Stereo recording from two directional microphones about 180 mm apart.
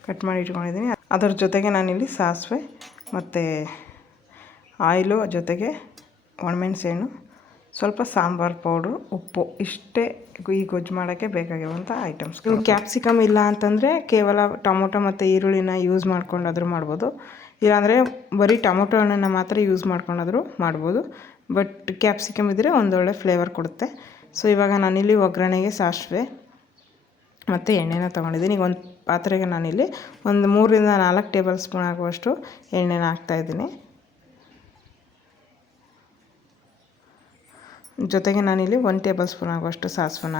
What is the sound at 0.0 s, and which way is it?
A woman's voice, 10° left (ahead or behind).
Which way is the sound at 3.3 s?
10° left (ahead or behind).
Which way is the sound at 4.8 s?
10° left (ahead or behind).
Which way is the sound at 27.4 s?
15° left (ahead or behind).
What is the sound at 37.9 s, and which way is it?
A woman's voice, 20° left (ahead or behind).